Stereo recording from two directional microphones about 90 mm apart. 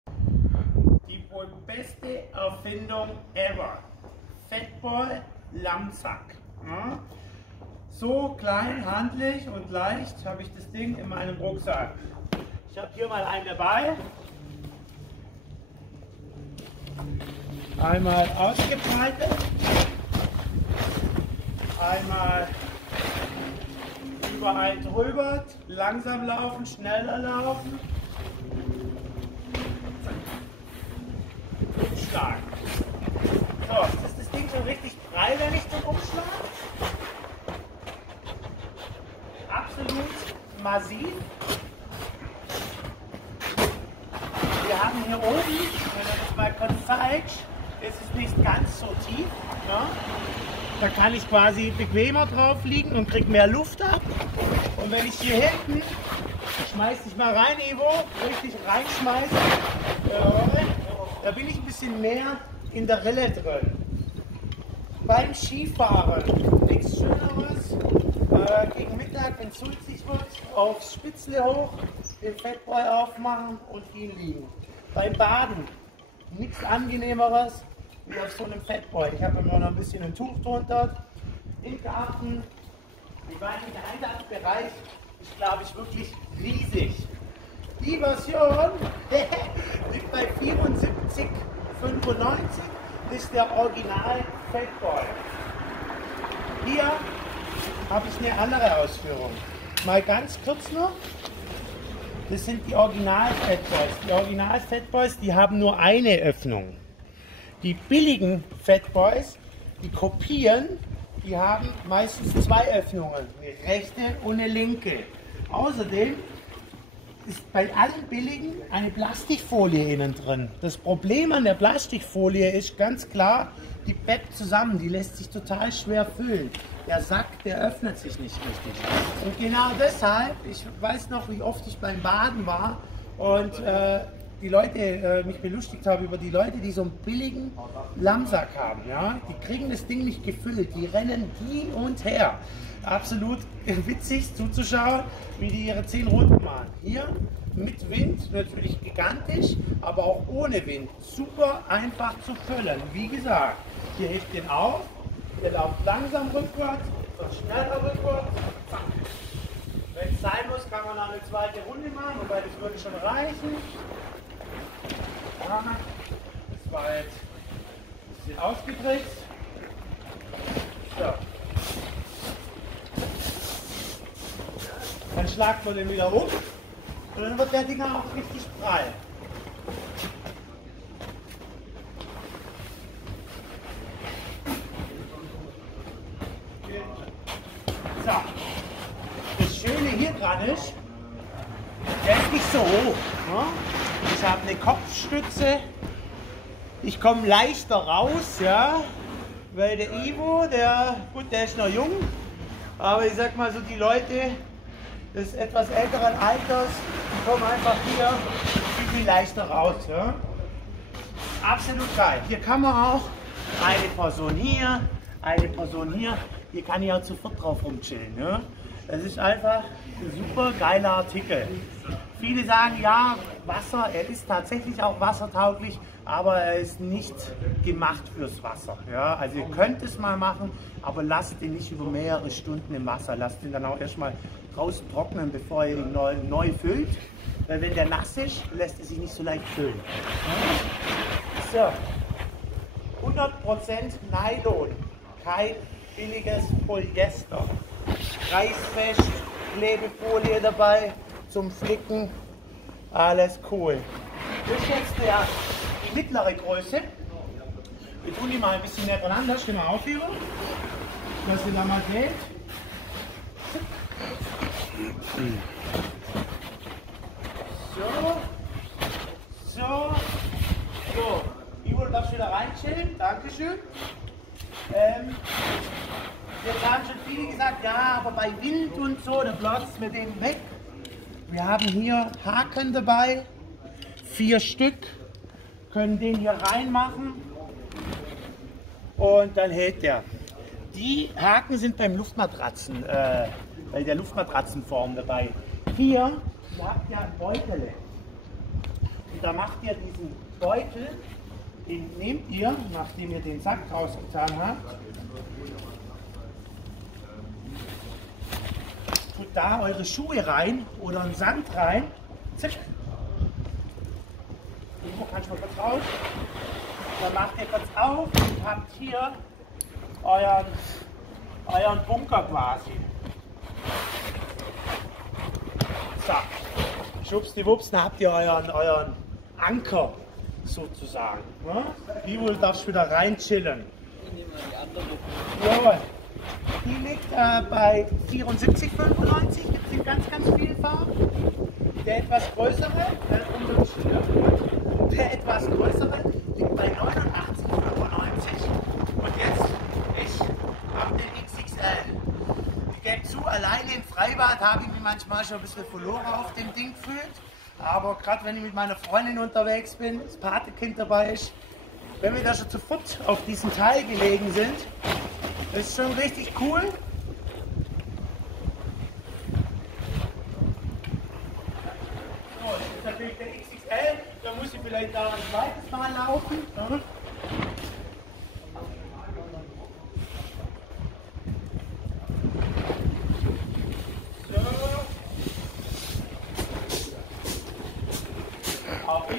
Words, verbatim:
Die wohl beste Erfindung ever. Fatball Lammsack. Ja? So klein, handlich und leicht habe ich das Ding in meinem Rucksack. Ich habe hier mal einen dabei. Einmal ausgebreitet. Einmal überall drüber. Langsam laufen, schneller laufen. Umschlagen. So, jetzt ist das Ding schon richtig frei, wenn ich den umschlage. Absolut massiv. Wir haben hier oben, wenn du das mal kurz zeigst, ist es nicht ganz so tief. Ja? Da kann ich quasi bequemer drauf liegen und kriege mehr Luft ab. Und wenn ich hier hinten, schmeiß dich mal rein, Ivo, richtig reinschmeiße, äh, da bin ich ein bisschen mehr in der Rille drin. Beim Skifahren nichts Schöneres. Äh, gegen Mittag, wenn es sulzig wird, aufs Spitzle hoch, den Fatball aufmachen und hinliegen. Beim Baden nichts Angenehmeres wie auf so einem Fatball. Ich habe immer noch ein bisschen ein Tuch drunter. Im Garten, ich weiß nicht, der Einsatzbereich ist, glaube ich, wirklich riesig. Die Version liegt bei vierundsiebzig fünfundneunzig, das ist der Original Fatball. Hier habe ich eine andere Ausführung. Mal ganz kurz noch. Das sind die Original Fatballs. Die Original Fatballs, die haben nur eine Öffnung. Die billigen Fatboys, die Kopien, die haben meistens zwei Öffnungen. Eine rechte und eine linke. Außerdem ist bei allen billigen eine Plastikfolie innen drin. Das Problem an der Plastikfolie ist ganz klar, die beppt zusammen, die lässt sich total schwer füllen. Der Sack, der öffnet sich nicht richtig. Und genau deshalb, ich weiß noch, wie oft ich beim Baden war und äh, die Leute äh, mich belustigt haben über die Leute, die so einen billigen Lammsack haben. Ja? Die kriegen das Ding nicht gefüllt, die rennen hin und her. Absolut witzig zuzuschauen, wie die ihre zehn Runden machen. Hier mit Wind natürlich gigantisch, aber auch ohne Wind super einfach zu füllen. Wie gesagt, hier hebt den auf, der läuft langsam rückwärts, und schneller rückwärts. Wenn es sein muss, kann man noch eine zweite Runde machen, wobei das würde schon reichen. Ja, das war jetzt ein bisschen ausgetrickst. So. Dann schlagt man den wieder um und dann wird der Dinger auch richtig frei. So. Das Schöne hier dran ist, der ist nicht so hoch. Ne? Ich habe eine Kopfstütze Ich komme leichter raus, ja, weil der Ivo, der, gut, der ist noch jung, aber ich sag mal so, die Leute des etwas älteren Alters, die kommen einfach hier viel, viel leichter raus. Ja. Absolut geil. Hier kann man auch eine Person hier, eine Person hier, hier kann ich auch sofort drauf rumchillen. Ja. Das ist einfach ein super geiler Artikel. Viele sagen, ja, Wasser, er ist tatsächlich auch wassertauglich, aber er ist nicht gemacht fürs Wasser. Ja, also ihr könnt es mal machen, aber lasst ihn nicht über mehrere Stunden im Wasser. Lasst ihn dann auch erstmal draußen trocknen, bevor ihr ihn neu, neu füllt. Weil wenn der nass ist, lässt er sich nicht so leicht füllen. So, hundert Prozent Nylon, kein billiges Polyester. Reißfest, Klebefolie dabei zum Flicken, alles cool. Das ist jetzt der, die mittlere Größe. Wir tun die mal ein bisschen nebeneinander, stellen wir auf hier, dass ihr da mal seht. So, so, so. Ivo, du darfst wieder reinchillen, Dankeschön. Ähm, Jetzt haben schon viele gesagt, ja, aber bei Wind und so, da platzt mit dem weg. Wir haben hier Haken dabei, vier Stück, können den hier reinmachen und dann hält der. Die Haken sind beim Luftmatratzen, äh, bei der Luftmatratzenform dabei. Hier, ihr habt ja ein Beutel und da macht ihr diesen Beutel, den nehmt ihr, nachdem ihr den Sack rausgetan habt, tut da eure Schuhe rein oder einen Sand rein. Zick. Irgendwo kann ich mal kurz raus. Dann macht ihr kurz auf und habt hier euren, euren Bunker quasi. So. Schubsdiwups, dann habt ihr euren, euren Anker sozusagen. Ivo, du darfst wieder rein chillen. Jawohl. Die liegt äh, bei vierundsiebzig fünfundneunzig, gibt es in ganz, ganz vielen Farben. Der etwas größere, äh, der etwas größere liegt bei neunundachtzig fünfundneunzig. Und jetzt, ich habe den X X L. Ich gebe zu, alleine im Freibad habe ich mich manchmal schon ein bisschen verloren auf dem Ding gefühlt. Aber gerade wenn ich mit meiner Freundin unterwegs bin, das Patenkind dabei ist, wenn wir da schon zu viert auf diesem Teil gelegen sind, das ist schon richtig cool. So, das ist natürlich der X X L, da muss ich vielleicht da ein zweites Mal laufen. Ja. So. Auch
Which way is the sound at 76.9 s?
55° left (ahead or behind).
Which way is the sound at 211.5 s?
50° left (ahead or behind).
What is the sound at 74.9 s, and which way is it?
Speech, 55° left (ahead or behind).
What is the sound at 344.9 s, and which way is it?
A man's voice, 45° left (ahead or behind).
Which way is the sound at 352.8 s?
40° left (ahead or behind).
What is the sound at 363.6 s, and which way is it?
A man's voice, 50° left (ahead or behind).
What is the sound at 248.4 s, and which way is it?
Speech, 30° left (ahead or behind).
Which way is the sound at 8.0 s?
35° left (ahead or behind).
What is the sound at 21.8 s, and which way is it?
Speech, 40° left (ahead or behind).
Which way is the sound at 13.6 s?
25° left (ahead or behind).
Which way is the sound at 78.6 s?
55° left (ahead or behind).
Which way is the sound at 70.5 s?
50° left (ahead or behind).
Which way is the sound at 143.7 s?
45° left (ahead or behind).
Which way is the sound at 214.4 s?
20° left (ahead or behind).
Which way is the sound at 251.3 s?
40° left (ahead or behind).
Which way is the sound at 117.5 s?
50° left (ahead or behind).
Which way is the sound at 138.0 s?
50° left (ahead or behind).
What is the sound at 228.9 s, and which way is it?
Speech, 30° left (ahead or behind).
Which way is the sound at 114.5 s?
45° left (ahead or behind).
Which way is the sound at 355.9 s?
45° left (ahead or behind).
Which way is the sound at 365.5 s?
40° left (ahead or behind).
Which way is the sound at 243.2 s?
30° left (ahead or behind).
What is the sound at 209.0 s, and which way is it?
Speech, 50° left (ahead or behind).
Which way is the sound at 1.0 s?
40° left (ahead or behind).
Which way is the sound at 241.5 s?
15° left (ahead or behind).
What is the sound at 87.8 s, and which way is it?
Speech, 40° left (ahead or behind).